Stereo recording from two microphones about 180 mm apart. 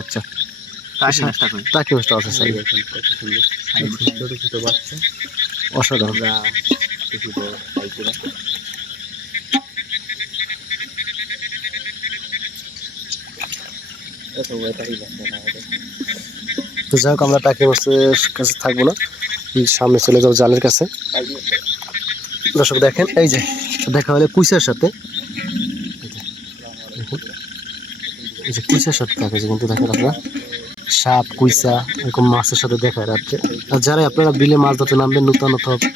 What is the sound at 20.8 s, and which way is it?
Speech, centre (ahead or behind).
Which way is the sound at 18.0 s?
10° right (ahead or behind).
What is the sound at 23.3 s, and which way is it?
Speech, 90° right.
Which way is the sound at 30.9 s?
Centre (ahead or behind).